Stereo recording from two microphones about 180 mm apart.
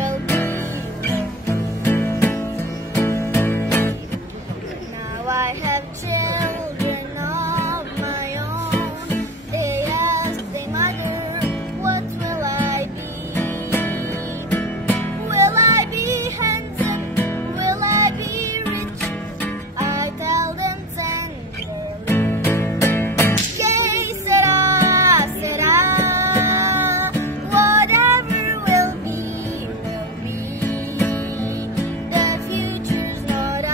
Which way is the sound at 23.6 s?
15° right (ahead or behind).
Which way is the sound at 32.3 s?
15° right (ahead or behind).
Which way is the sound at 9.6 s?
15° right (ahead or behind).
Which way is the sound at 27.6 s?
15° right (ahead or behind).